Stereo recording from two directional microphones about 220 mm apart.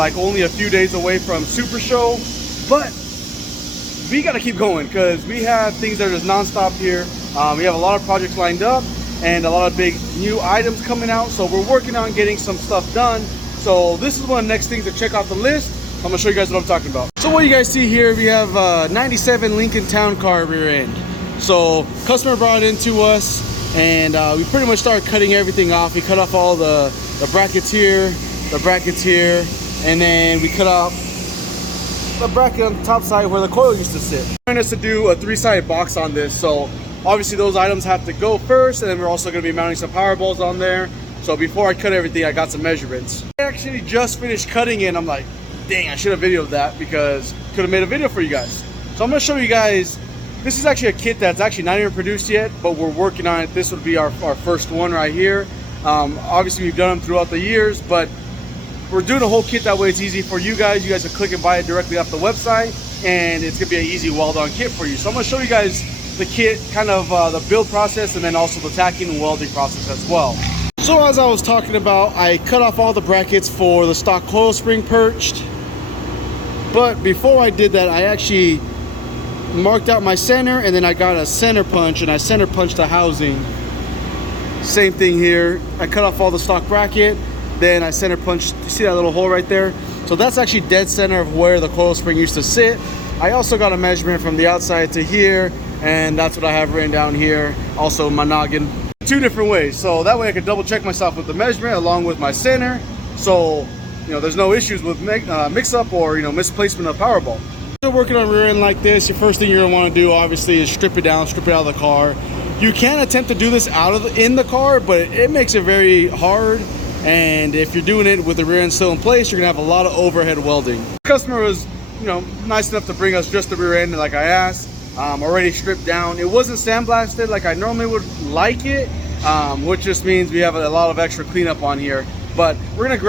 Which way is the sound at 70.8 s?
30° left (ahead or behind).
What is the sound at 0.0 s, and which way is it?
Speech, centre (ahead or behind).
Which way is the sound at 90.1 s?
25° left (ahead or behind).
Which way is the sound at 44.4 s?
Centre (ahead or behind).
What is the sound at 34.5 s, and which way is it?
Speech, 10° left (ahead or behind).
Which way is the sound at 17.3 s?
20° left (ahead or behind).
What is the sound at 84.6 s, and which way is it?
Speech, 15° left (ahead or behind).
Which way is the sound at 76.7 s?
20° left (ahead or behind).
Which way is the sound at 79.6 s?
25° left (ahead or behind).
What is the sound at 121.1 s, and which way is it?
Speech, 5° left (ahead or behind).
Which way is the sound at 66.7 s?
Centre (ahead or behind).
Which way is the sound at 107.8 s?
25° left (ahead or behind).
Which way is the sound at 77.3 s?
30° left (ahead or behind).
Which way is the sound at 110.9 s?
30° left (ahead or behind).